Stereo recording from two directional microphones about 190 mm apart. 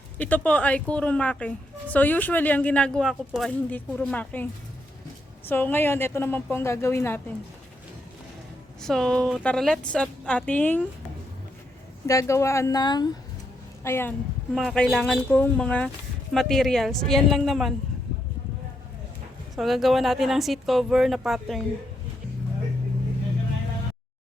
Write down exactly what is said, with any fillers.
Ito po ay kurumake. So usually ang ginagawa ko po ay hindi kurumake. So ngayon, ito naman po ang gagawin natin. So tara, let's at ating gagawaan ng ayan, mga kailangan kong mga materials. Iyan lang naman. So gagawa natin ng seat cover na pattern.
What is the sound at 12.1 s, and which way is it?
Speech, 15° left (ahead or behind).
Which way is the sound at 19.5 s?
Centre (ahead or behind).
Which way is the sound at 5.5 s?
10° left (ahead or behind).